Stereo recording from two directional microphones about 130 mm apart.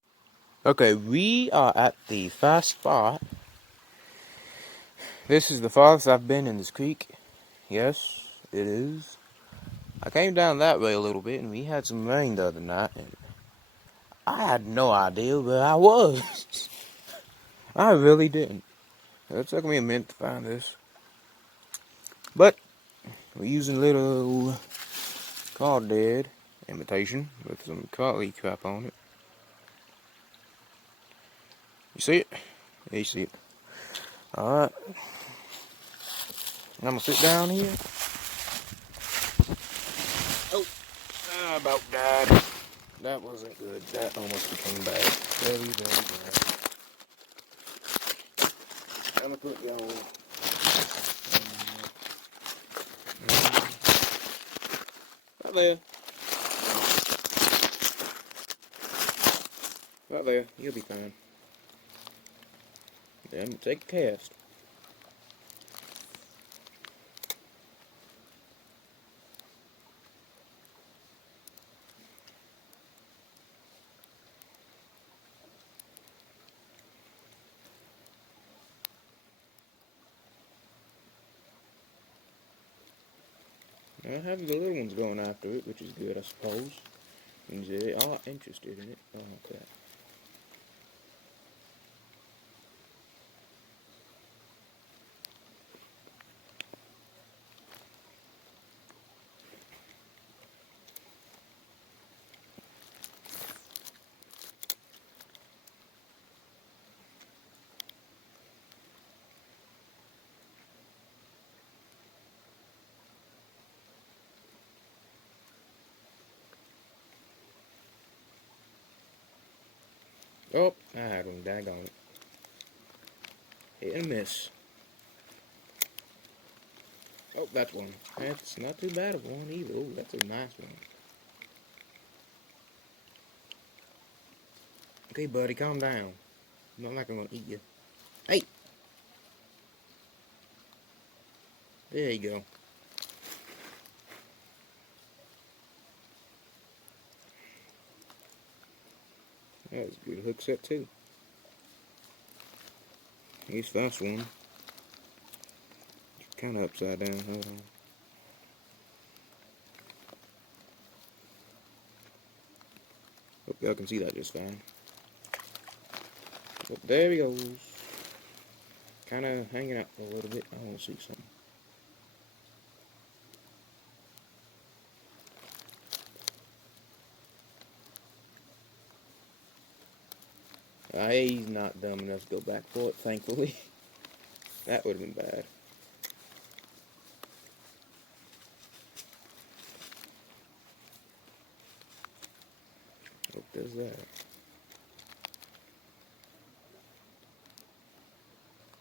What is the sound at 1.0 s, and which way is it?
Speech, 50° right (ahead or behind).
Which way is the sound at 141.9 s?
90° right.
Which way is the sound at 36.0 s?
40° left (ahead or behind).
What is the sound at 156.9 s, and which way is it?
Speech, 90° right.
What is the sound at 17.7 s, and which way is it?
Speech, 25° right (ahead or behind).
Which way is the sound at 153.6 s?
90° right.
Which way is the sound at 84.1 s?
90° right.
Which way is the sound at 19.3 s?
20° right (ahead or behind).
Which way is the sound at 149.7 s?
90° right.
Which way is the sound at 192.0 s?
25° left (ahead or behind).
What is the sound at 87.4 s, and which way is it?
Speech, 90° right.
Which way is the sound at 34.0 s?
20° right (ahead or behind).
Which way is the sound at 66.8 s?
5° right (ahead or behind).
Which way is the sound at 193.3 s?
90° right.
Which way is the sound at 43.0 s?
45° right (ahead or behind).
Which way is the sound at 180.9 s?
80° right.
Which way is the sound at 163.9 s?
90° right.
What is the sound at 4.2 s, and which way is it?
Speech, 20° right (ahead or behind).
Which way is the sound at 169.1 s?
90° right.